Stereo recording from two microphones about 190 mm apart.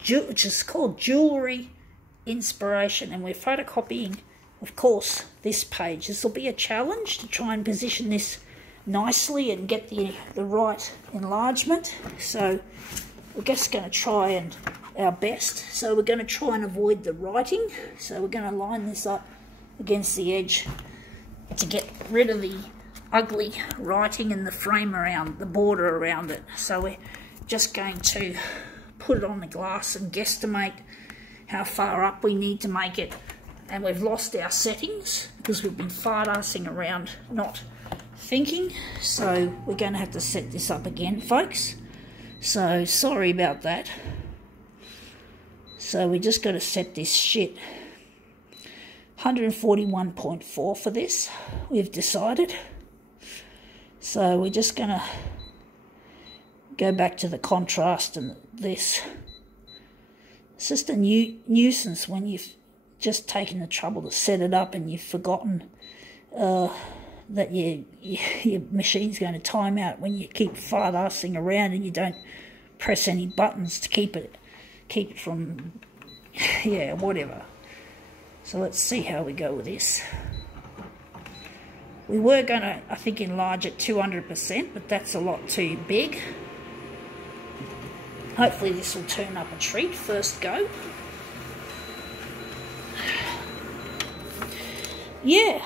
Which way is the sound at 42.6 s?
15° right (ahead or behind).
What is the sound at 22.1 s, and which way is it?
Speech, centre (ahead or behind).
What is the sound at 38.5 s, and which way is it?
Speech, 20° right (ahead or behind).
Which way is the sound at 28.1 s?
5° right (ahead or behind).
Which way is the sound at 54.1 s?
10° right (ahead or behind).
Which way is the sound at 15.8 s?
5° right (ahead or behind).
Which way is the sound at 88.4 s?
Centre (ahead or behind).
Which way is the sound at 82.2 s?
10° right (ahead or behind).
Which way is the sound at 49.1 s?
15° right (ahead or behind).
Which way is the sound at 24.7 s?
50° left (ahead or behind).